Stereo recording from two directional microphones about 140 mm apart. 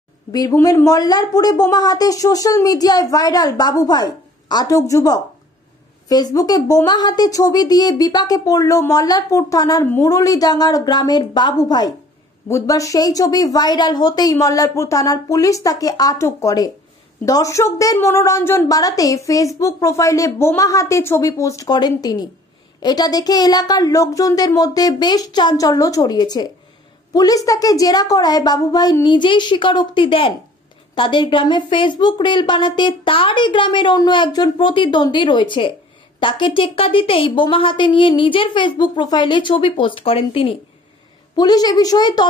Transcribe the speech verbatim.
বীরভূমের মল্লারপুরে বোমা হাতে সোশ্যাল মিডিয়ায় ভাইরাল বাবু ভাই, আটক যুবক। ফেসবুকে বোমা হাতে ছবি দিয়ে বিপাকে পড়ল মল্লারপুর থানার মুরলীডাঙ্গার গ্রামের বাবু ভাই। বুধবার সেই ছবি ভাইরাল হতেই মল্লারপুর থানার পুলিশ তাকে আটক করে। দর্শকদের মনোরঞ্জন বাড়াতে ফেসবুক প্রোফাইলে বোমা হাতে ছবি পোস্ট করেন তিনি। এটা দেখে এলাকার লোকজনদের মধ্যে বেশ চাঞ্চল্য ছড়িয়েছে। পুলিশ তাকে জেরা করায় বাবু ভাই নিজেই স্বীকারোক্তি দেন, তাদের গ্রামে ফেসবুক রিল বানাতে তারই গ্রামের অন্য একজন প্রতিদ্বন্দ্বী রয়েছে। তাকে টেক্কা দিতেই বোমা হাতে নিয়ে নিজের ফেসবুক প্রোফাইলে ছবি পোস্ট করেন তিনি। পুলিশ এ বিষয়ে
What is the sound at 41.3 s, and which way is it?
Speech, 30° left (ahead or behind).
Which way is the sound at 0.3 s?
25° left (ahead or behind).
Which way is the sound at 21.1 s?
25° left (ahead or behind).